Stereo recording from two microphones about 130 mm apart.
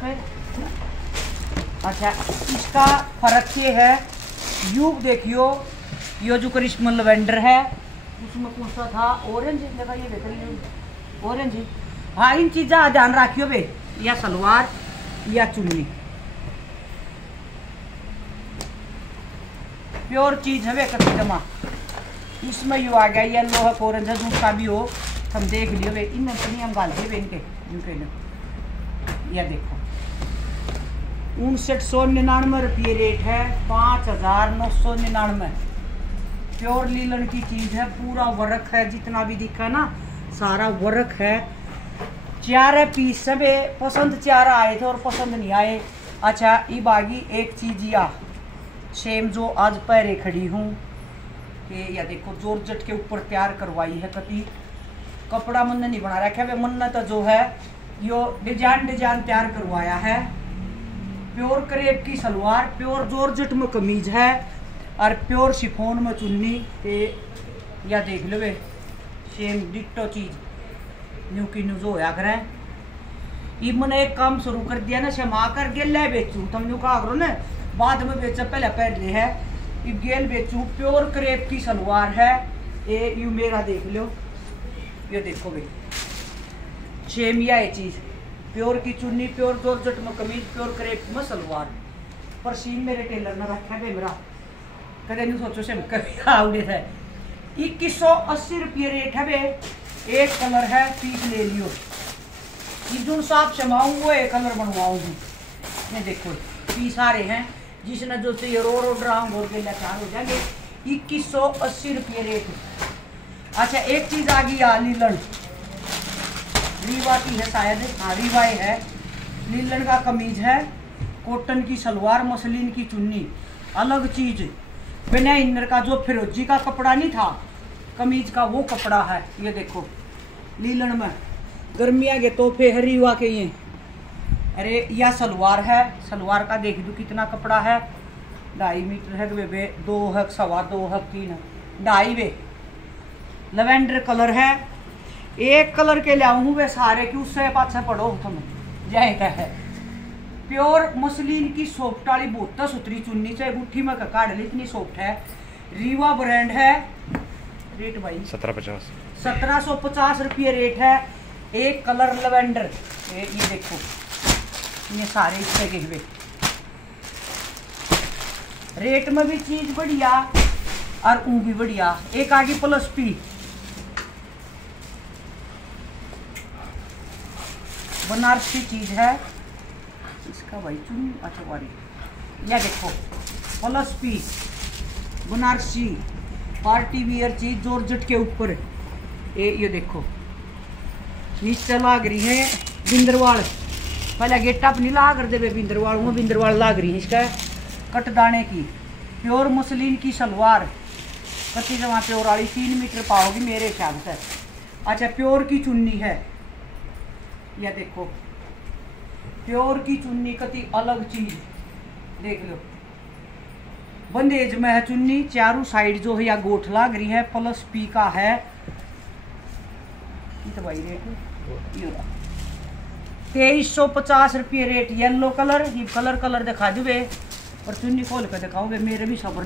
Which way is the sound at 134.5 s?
60° right (ahead or behind).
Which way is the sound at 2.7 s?
15° right (ahead or behind).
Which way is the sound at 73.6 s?
15° right (ahead or behind).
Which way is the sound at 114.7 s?
10° right (ahead or behind).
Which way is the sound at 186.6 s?
30° right (ahead or behind).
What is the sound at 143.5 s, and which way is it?
A woman's voice, 10° right (ahead or behind).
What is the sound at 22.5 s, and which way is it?
Speech, 20° right (ahead or behind).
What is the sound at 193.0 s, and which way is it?
Speech, 25° right (ahead or behind).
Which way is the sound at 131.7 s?
40° right (ahead or behind).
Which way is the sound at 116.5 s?
5° right (ahead or behind).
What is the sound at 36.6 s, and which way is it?
A woman's voice, 15° right (ahead or behind).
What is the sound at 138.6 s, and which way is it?
A woman's voice, 15° right (ahead or behind).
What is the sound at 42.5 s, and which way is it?
A woman's voice, 15° right (ahead or behind).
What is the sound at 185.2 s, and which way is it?
Speech, 25° right (ahead or behind).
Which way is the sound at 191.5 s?
10° right (ahead or behind).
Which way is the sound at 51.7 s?
Centre (ahead or behind).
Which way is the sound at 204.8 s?
10° right (ahead or behind).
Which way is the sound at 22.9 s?
10° right (ahead or behind).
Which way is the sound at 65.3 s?
30° right (ahead or behind).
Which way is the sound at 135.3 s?
35° right (ahead or behind).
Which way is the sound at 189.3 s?
15° right (ahead or behind).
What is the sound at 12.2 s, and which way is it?
A woman's voice, 15° right (ahead or behind).